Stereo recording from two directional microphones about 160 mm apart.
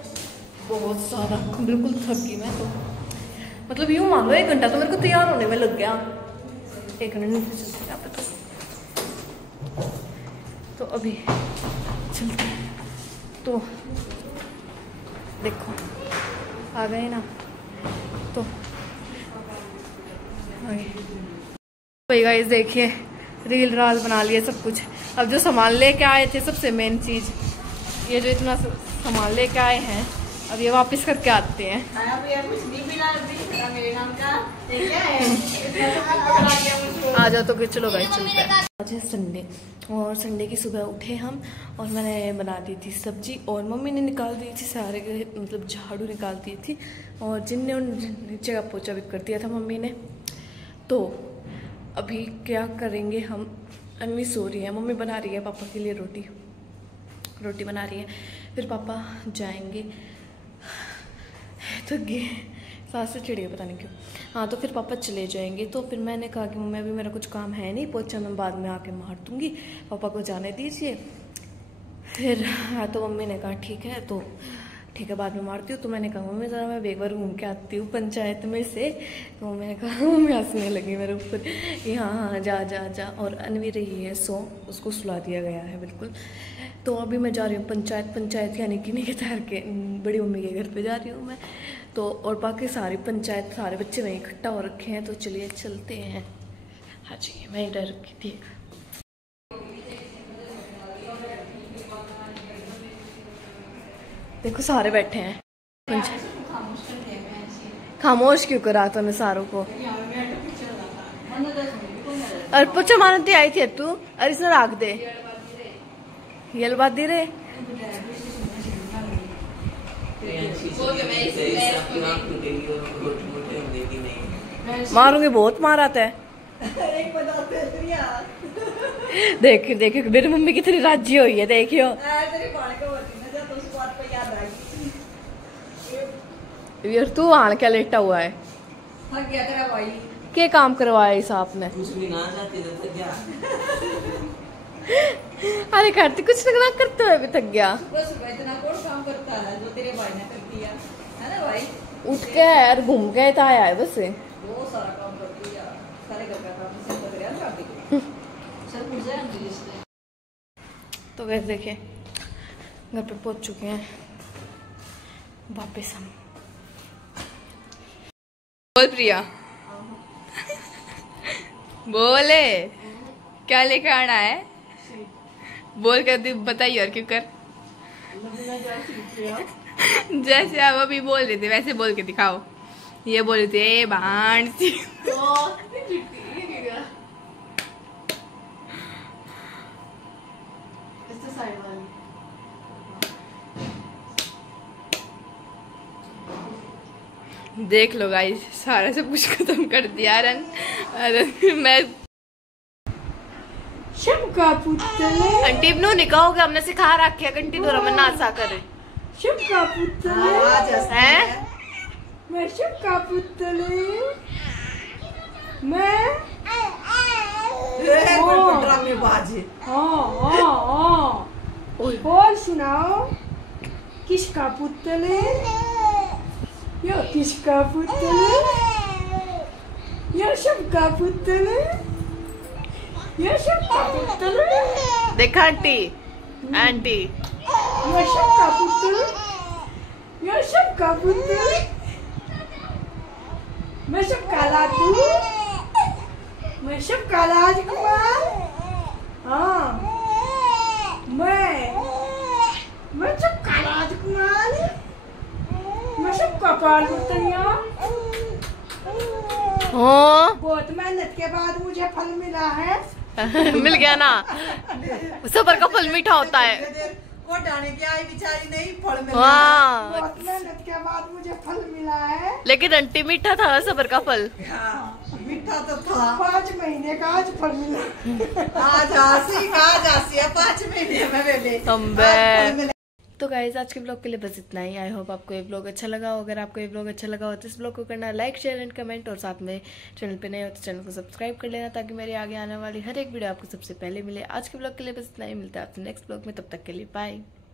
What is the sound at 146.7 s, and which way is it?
A woman's voice, 15° left (ahead or behind).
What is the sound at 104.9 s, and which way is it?
A woman's voice, centre (ahead or behind).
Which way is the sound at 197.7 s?
5° left (ahead or behind).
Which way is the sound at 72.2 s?
10° right (ahead or behind).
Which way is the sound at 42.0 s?
Centre (ahead or behind).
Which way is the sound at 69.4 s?
10° right (ahead or behind).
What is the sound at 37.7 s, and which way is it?
Speech, 5° right (ahead or behind).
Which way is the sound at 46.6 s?
15° right (ahead or behind).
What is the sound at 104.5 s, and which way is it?
A woman's voice, 20° right (ahead or behind).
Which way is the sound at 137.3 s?
Centre (ahead or behind).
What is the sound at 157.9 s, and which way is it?
A woman's voice, 10° left (ahead or behind).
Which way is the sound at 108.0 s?
20° right (ahead or behind).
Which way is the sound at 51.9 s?
Centre (ahead or behind).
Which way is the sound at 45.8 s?
5° left (ahead or behind).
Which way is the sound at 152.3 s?
25° left (ahead or behind).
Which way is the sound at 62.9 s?
5° right (ahead or behind).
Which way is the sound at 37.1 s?
15° right (ahead or behind).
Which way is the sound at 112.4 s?
10° right (ahead or behind).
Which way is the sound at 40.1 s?
10° right (ahead or behind).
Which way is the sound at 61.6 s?
Centre (ahead or behind).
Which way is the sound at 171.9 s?
Centre (ahead or behind).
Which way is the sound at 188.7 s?
15° left (ahead or behind).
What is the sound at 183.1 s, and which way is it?
A woman's voice, 5° left (ahead or behind).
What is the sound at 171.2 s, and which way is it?
Music, centre (ahead or behind).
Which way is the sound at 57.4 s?
5° right (ahead or behind).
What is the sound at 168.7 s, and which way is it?
A woman's voice, centre (ahead or behind).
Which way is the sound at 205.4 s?
5° right (ahead or behind).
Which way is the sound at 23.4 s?
15° right (ahead or behind).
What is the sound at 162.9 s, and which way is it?
A woman's voice, centre (ahead or behind).